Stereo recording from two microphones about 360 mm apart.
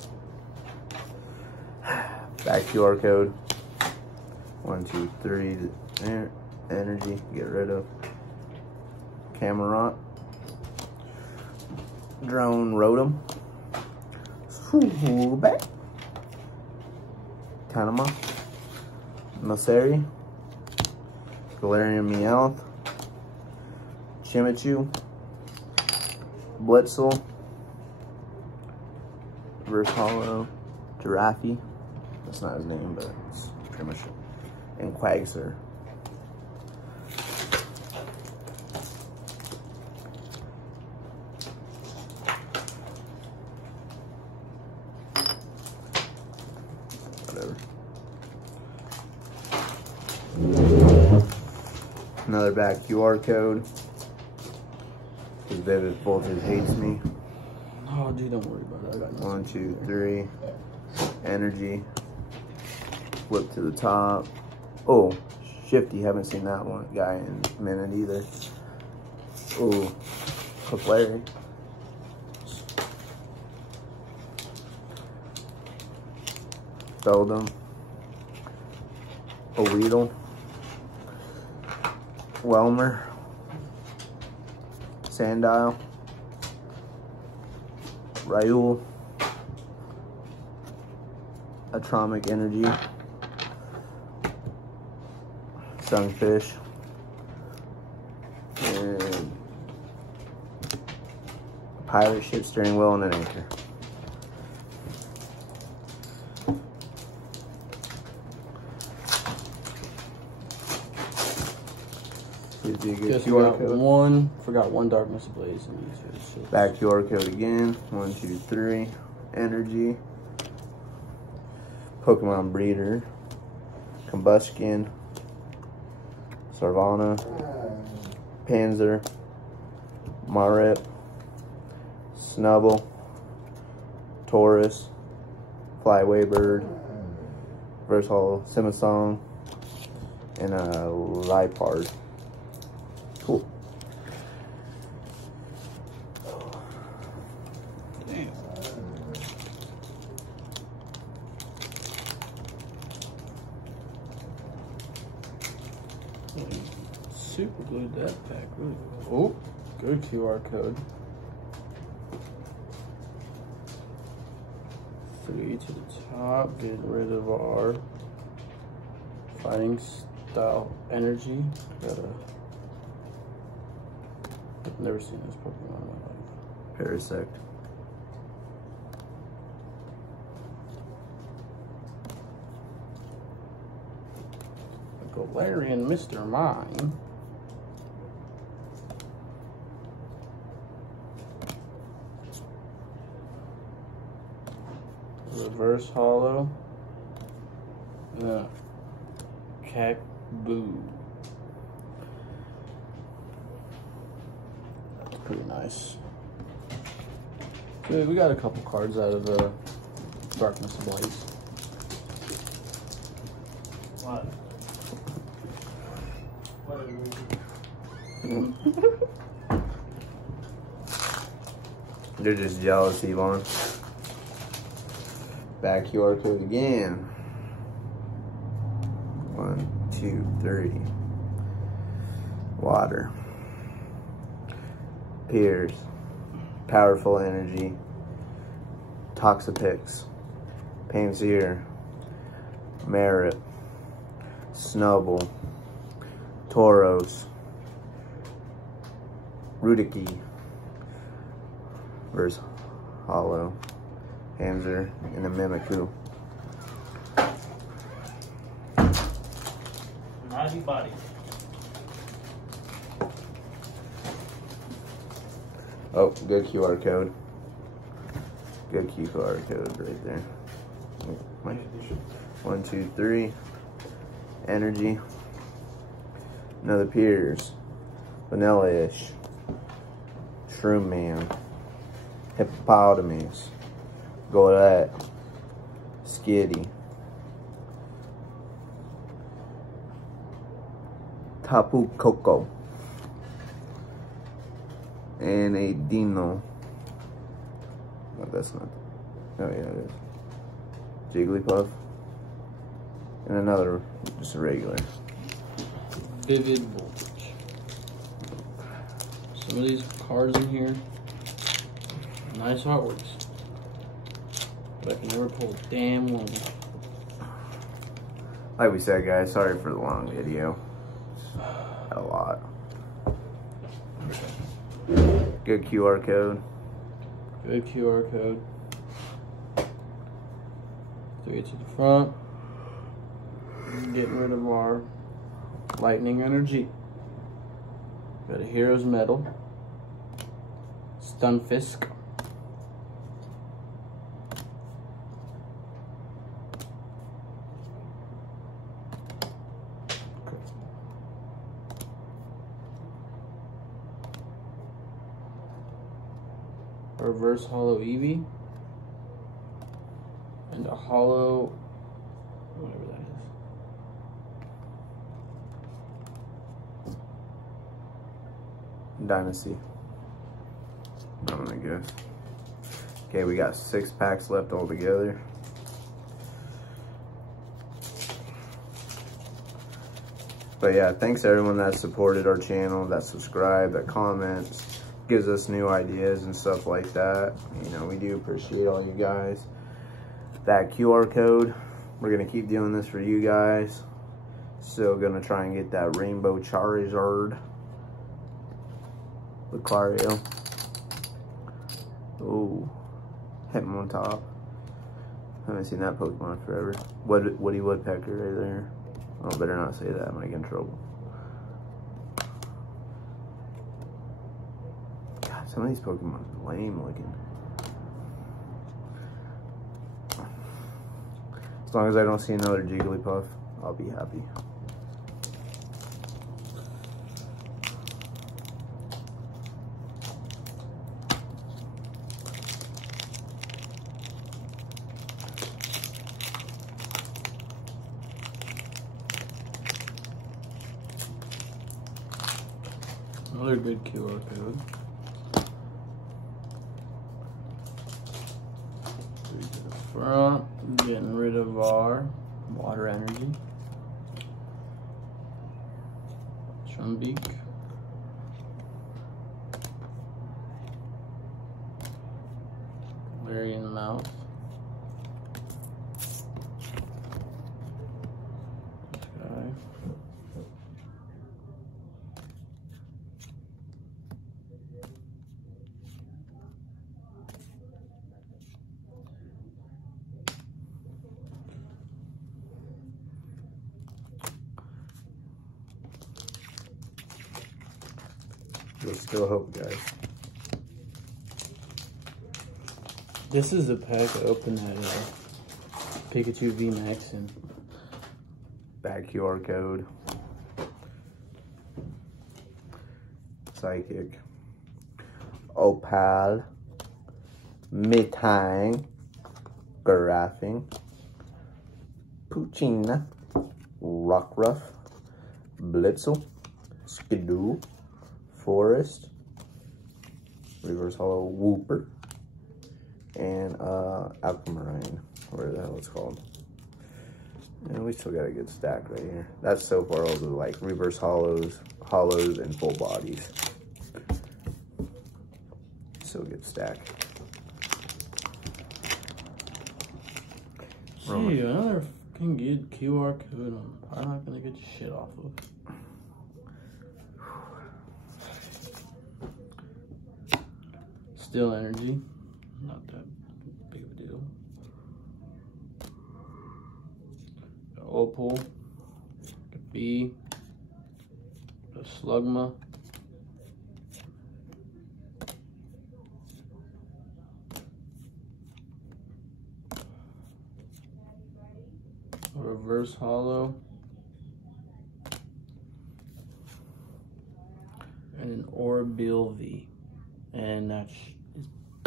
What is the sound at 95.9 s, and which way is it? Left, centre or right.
Speech, centre.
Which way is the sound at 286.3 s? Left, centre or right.
Centre.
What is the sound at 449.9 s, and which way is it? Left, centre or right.
Speech, centre.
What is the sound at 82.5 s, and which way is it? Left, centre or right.
Speech, centre.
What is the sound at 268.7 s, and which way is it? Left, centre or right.
Speech, centre.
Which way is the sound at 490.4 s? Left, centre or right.
Right.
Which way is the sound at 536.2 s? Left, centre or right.
Centre.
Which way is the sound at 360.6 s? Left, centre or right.
Centre.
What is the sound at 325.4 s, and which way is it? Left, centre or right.
Speech, centre.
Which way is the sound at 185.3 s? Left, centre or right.
Centre.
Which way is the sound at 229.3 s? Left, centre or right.
Centre.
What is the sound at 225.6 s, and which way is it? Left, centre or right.
Speech, centre.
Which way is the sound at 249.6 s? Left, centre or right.
Centre.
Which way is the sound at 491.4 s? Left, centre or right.
Centre.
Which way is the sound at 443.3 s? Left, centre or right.
Centre.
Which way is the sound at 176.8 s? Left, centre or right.
Centre.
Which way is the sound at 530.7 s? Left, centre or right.
Centre.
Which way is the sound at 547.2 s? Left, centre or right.
Centre.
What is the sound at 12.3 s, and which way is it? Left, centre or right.
Speech, centre.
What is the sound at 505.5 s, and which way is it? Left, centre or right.
Speech, centre.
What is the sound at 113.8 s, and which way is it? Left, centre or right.
Speech, centre.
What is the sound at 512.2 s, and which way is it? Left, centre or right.
Speech, centre.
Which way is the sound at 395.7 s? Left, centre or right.
Centre.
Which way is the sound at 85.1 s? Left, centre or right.
Centre.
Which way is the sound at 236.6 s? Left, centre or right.
Centre.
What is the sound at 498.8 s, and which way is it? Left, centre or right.
Speech, centre.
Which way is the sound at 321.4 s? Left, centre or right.
Centre.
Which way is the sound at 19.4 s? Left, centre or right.
Centre.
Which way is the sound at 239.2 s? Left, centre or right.
Centre.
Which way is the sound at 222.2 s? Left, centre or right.
Centre.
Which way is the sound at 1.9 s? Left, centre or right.
Centre.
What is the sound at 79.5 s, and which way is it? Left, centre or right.
Speech, centre.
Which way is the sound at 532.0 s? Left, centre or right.
Centre.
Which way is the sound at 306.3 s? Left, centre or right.
Centre.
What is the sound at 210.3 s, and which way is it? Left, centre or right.
Speech, centre.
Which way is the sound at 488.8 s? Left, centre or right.
Centre.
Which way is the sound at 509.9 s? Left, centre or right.
Centre.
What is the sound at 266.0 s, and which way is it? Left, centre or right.
Speech, centre.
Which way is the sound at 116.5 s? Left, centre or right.
Centre.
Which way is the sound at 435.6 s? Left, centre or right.
Centre.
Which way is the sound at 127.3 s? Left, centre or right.
Centre.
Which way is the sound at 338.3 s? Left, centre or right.
Centre.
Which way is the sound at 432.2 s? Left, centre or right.
Centre.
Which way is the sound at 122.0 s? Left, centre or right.
Centre.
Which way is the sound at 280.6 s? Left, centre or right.
Centre.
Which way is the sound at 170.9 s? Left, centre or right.
Centre.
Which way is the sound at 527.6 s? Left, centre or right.
Centre.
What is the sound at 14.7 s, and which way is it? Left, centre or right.
Speech, centre.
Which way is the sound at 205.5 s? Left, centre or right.
Centre.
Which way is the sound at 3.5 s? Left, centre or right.
Centre.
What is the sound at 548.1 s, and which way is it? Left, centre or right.
Rub, centre.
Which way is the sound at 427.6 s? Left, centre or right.
Centre.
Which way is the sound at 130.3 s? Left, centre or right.
Centre.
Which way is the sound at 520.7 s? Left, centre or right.
Centre.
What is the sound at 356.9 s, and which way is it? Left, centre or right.
Speech, centre.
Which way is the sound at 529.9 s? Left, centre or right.
Centre.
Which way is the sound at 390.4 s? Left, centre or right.
Centre.